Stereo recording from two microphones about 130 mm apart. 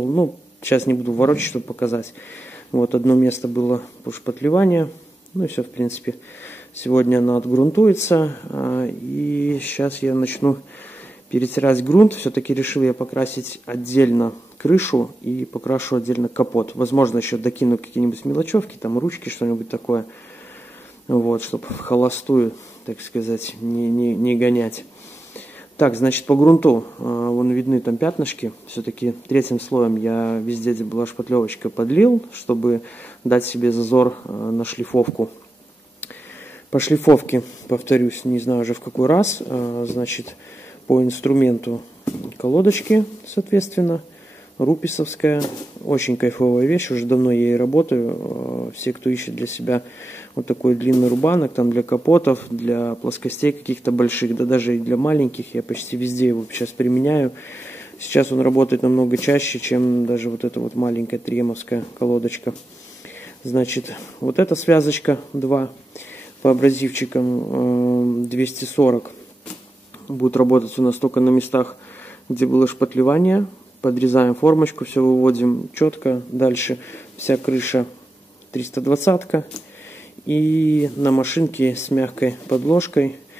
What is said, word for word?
Ну, сейчас не буду ворочать, чтобы показать. Вот одно место было шпатлевание. Ну и все, в принципе. Сегодня она отгрунтуется. И сейчас я начну перетирать грунт. Все-таки решил я покрасить отдельно крышу и покрашу отдельно капот. Возможно, еще докину какие-нибудь мелочевки, там ручки, что-нибудь такое. Вот, чтобы в холостую, так сказать, не, не, не гонять. Так, значит, по грунту, вон видны там пятнышки. Все-таки третьим слоем я везде, где была шпатлевочка, подлил, чтобы дать себе зазор на шлифовку. По шлифовке, повторюсь, не знаю уже в какой раз, значит, по инструменту колодочки, соответственно, руписовская. Очень кайфовая вещь, уже давно я ей работаю. Все, кто ищет для себя вот такой длинный рубанок, там для капотов, для плоскостей каких-то больших, да даже и для маленьких, я почти везде его сейчас применяю. Сейчас он работает намного чаще, чем даже вот эта вот маленькая триемовская колодочка. Значит, вот эта связочка два по абразивчикам двести сорок будет работать у нас только на местах, где было шпатлевание. Подрезаем формочку, все выводим четко. Дальше вся крыша триста двадцатка. И на машинке с мягкой подложкой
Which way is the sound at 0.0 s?
25° left (ahead or behind).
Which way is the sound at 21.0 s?
20° left (ahead or behind).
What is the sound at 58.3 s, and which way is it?
Speech, 20° left (ahead or behind).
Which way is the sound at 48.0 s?
30° left (ahead or behind).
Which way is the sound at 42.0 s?
25° left (ahead or behind).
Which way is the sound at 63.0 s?
15° left (ahead or behind).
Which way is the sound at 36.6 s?
15° left (ahead or behind).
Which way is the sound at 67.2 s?
30° left (ahead or behind).